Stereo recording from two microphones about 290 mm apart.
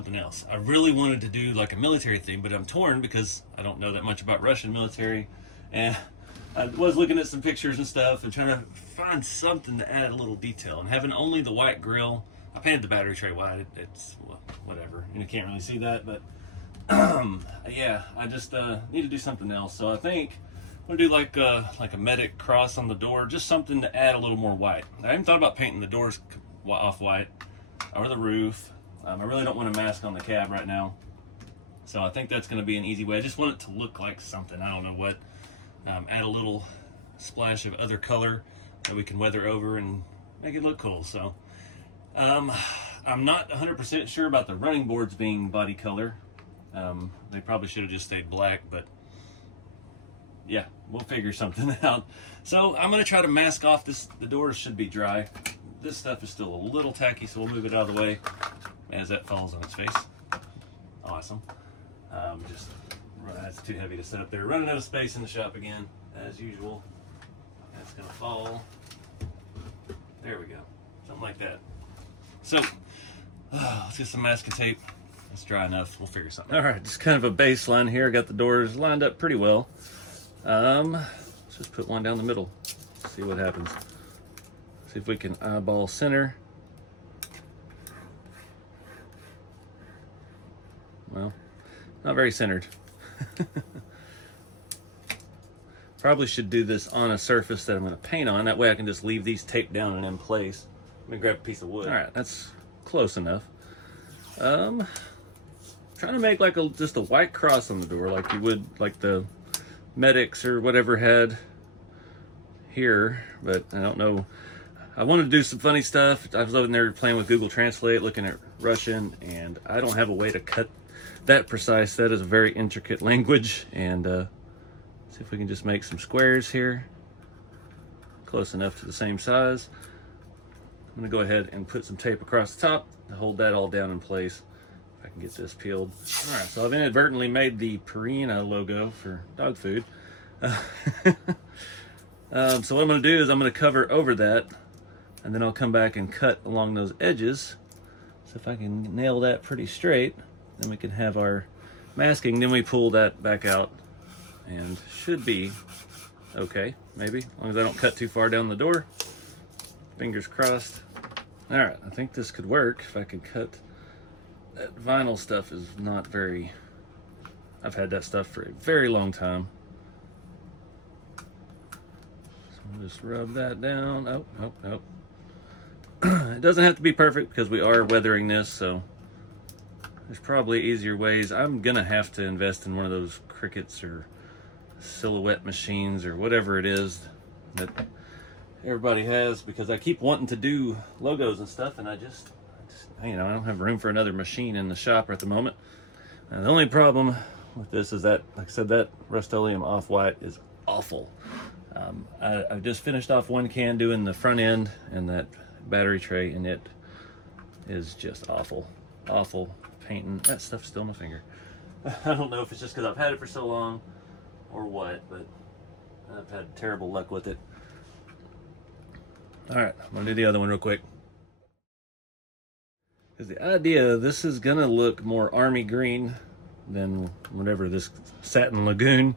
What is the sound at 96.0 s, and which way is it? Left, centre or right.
A man's voice, right.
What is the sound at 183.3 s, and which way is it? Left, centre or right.
Speech, right.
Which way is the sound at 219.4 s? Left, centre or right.
Right.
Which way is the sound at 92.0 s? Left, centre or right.
Right.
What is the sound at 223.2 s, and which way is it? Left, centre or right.
Speech, right.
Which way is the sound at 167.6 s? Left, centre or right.
Right.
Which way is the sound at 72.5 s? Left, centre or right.
Left.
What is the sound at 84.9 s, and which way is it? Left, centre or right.
Speech, right.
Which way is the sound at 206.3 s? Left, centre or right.
Right.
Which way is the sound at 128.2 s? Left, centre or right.
Right.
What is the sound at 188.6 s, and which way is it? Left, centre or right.
Speech, right.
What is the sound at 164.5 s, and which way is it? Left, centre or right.
Speech, right.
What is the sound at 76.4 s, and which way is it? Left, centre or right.
Speech, right.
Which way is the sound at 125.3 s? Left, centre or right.
Right.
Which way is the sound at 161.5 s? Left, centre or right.
Right.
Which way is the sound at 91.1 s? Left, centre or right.
Right.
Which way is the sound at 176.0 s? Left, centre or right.
Right.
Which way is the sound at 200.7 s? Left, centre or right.
Right.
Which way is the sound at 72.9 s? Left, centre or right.
Left.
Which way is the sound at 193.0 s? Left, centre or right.
Right.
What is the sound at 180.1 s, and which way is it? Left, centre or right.
Speech, right.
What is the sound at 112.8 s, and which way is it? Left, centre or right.
Speech, right.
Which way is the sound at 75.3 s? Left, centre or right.
Left.